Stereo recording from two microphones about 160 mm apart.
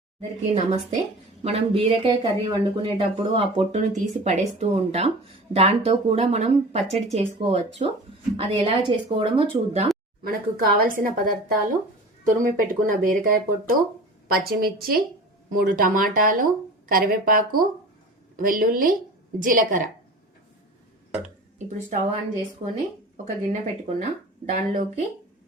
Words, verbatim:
అందరికీ నమస్తే. మనం బీరకాయ కర్రీ వండుకునేటప్పుడు ఆ పొట్టును తీసి పడేస్తూ ఉంటాం. దాంతో కూడా మనం పచ్చడి చేసుకోవచ్చు. అది ఎలా చేసుకోవడమో చూద్దాం. మనకు కావలసిన పదార్థాలు: తురిమి పెట్టుకున్న బీరకాయ పొట్టు, పచ్చిమిర్చి, మూడు టమాటాలు, కరివేపాకు, వెల్లుల్లి, జీలకర్ర. ఇప్పుడు స్టవ్ ఆన్ చేసుకొని ఒక గిన్నె పెట్టుకున్నా. దానిలోకి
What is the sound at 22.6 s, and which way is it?
Speech, 35° right (ahead or behind).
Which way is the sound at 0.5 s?
45° right (ahead or behind).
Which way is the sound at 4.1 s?
45° right (ahead or behind).